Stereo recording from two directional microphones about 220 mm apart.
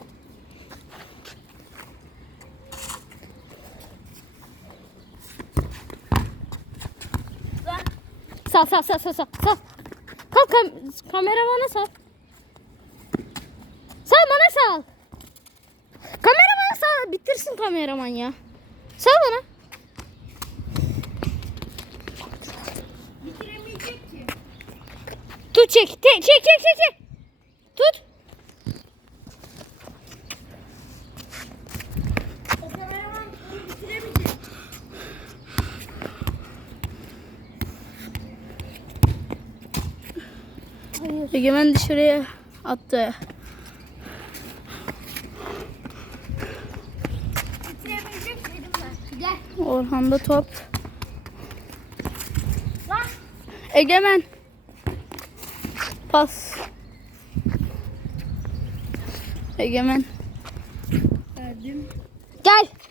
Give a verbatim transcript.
Sal sal sal sal sal. Kalk kam kameramana sal. Sal bana sal. Kameramana sal. Bitirsin kameraman ya. Sal bana. Bitiremeyecek ki. Tut çek. Te çek çek çek çek. Tut. O kameraman bunu bitiremeyecek. Egemen dışarıya attı. Bitiremeyecek dedim ben. Gel. Orhan'da top. Lan. Egemen. Pas. Egemen. Verdim. Gel.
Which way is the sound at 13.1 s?
15° left (ahead or behind).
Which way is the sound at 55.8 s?
5° left (ahead or behind).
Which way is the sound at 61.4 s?
40° right (ahead or behind).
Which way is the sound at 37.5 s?
50° right (ahead or behind).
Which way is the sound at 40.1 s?
40° right (ahead or behind).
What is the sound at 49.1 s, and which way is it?
Children playing, 5° left (ahead or behind).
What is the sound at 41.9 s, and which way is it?
Speech, 5° left (ahead or behind).